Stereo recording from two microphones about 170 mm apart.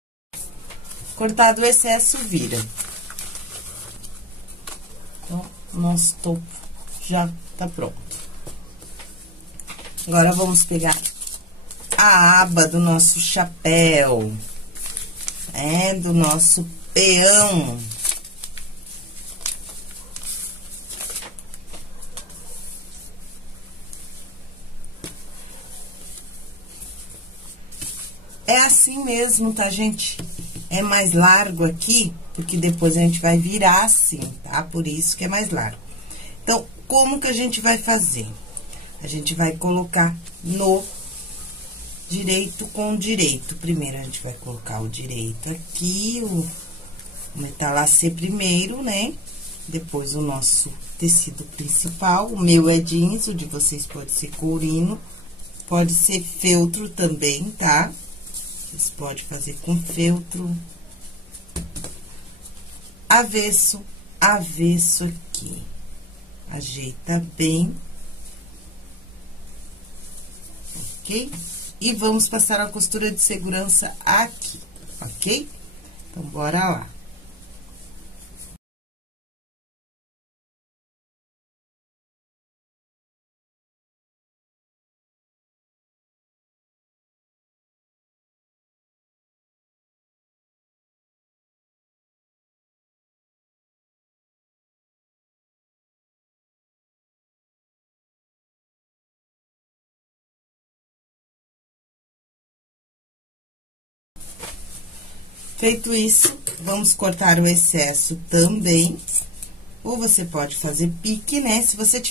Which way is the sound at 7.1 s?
45° right (ahead or behind).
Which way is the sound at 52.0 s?
40° right (ahead or behind).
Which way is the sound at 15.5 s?
45° right (ahead or behind).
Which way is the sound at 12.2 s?
50° right (ahead or behind).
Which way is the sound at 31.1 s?
40° right (ahead or behind).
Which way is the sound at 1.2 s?
45° right (ahead or behind).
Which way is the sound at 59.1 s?
40° right (ahead or behind).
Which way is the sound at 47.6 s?
40° right (ahead or behind).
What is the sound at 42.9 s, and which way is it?
Speech, 45° right (ahead or behind).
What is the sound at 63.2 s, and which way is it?
A man's voice, 45° right (ahead or behind).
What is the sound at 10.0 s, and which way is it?
Speech, 40° right (ahead or behind).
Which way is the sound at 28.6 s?
50° right (ahead or behind).